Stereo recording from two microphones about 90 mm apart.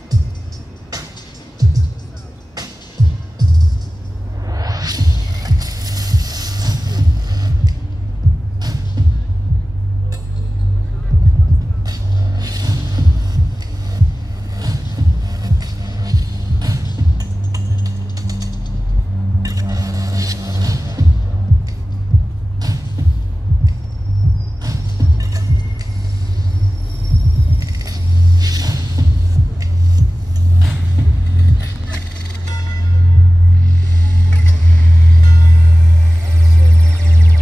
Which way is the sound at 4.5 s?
45° right (ahead or behind).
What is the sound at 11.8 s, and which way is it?
Music, 45° right (ahead or behind).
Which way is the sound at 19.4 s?
45° right (ahead or behind).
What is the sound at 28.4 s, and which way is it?
Music, 45° right (ahead or behind).